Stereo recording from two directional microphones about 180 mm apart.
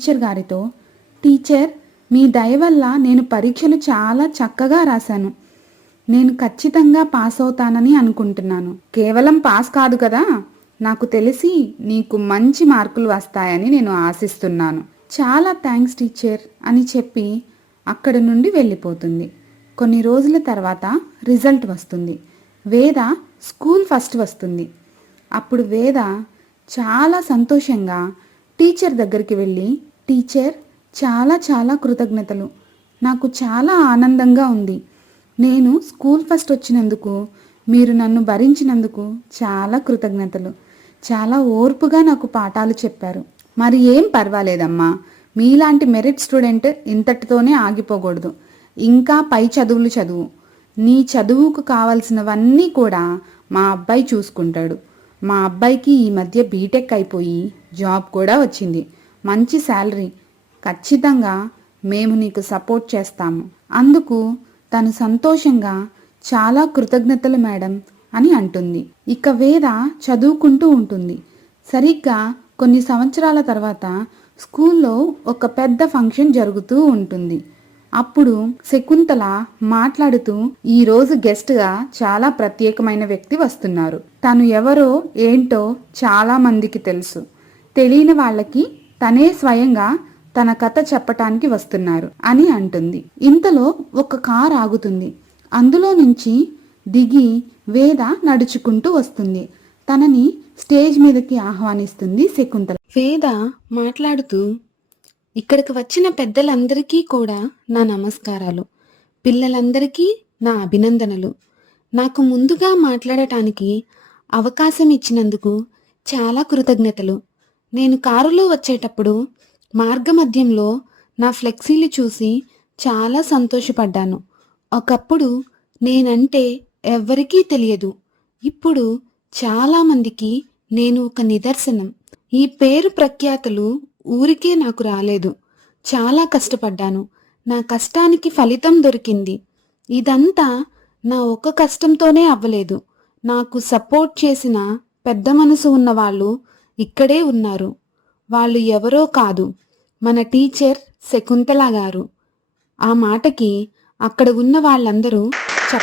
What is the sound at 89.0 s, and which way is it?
A woman's voice, 20° right (ahead or behind).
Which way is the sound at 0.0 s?
25° right (ahead or behind).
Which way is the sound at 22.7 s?
25° right (ahead or behind).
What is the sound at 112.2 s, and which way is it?
Speech, 25° left (ahead or behind).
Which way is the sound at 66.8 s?
20° right (ahead or behind).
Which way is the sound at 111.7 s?
40° left (ahead or behind).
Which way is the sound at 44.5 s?
20° right (ahead or behind).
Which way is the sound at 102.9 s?
35° left (ahead or behind).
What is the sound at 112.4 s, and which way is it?
A woman's voice, 40° left (ahead or behind).